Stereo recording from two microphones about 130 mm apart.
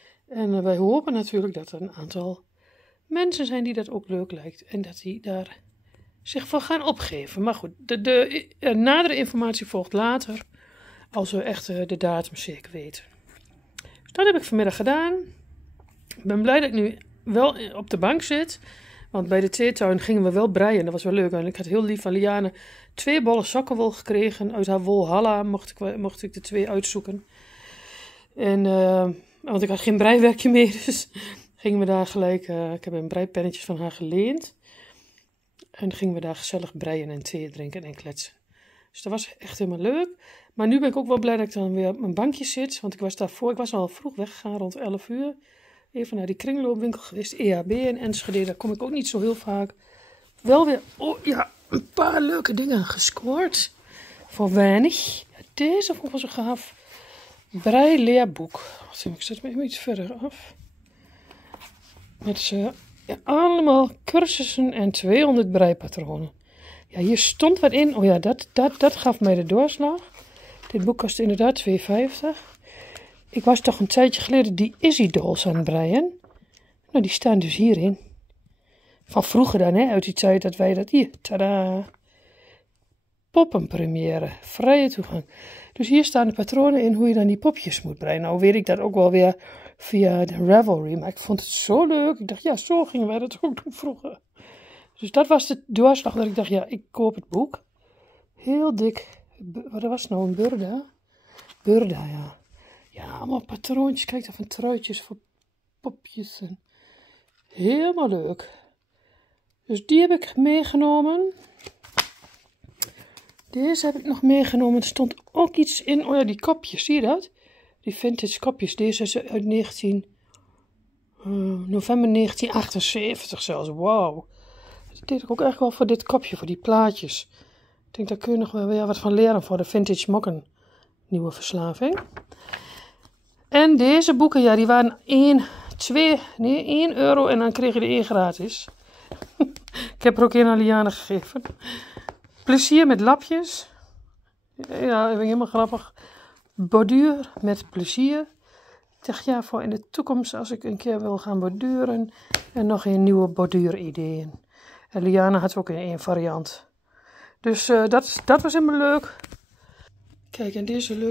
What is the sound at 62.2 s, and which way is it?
Speech, 5° right (ahead or behind).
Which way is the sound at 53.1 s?
5° right (ahead or behind).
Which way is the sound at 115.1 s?
15° right (ahead or behind).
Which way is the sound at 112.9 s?
35° right (ahead or behind).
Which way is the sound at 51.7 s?
45° right (ahead or behind).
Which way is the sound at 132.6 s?
Centre (ahead or behind).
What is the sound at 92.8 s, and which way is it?
Speech, 15° right (ahead or behind).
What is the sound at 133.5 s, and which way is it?
A woman's voice, centre (ahead or behind).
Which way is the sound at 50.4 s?
15° right (ahead or behind).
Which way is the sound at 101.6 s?
20° right (ahead or behind).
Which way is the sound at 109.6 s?
45° right (ahead or behind).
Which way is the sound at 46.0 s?
5° right (ahead or behind).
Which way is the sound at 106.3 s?
40° right (ahead or behind).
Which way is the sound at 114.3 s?
15° right (ahead or behind).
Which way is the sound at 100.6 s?
35° right (ahead or behind).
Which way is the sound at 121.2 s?
Centre (ahead or behind).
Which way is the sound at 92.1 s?
35° right (ahead or behind).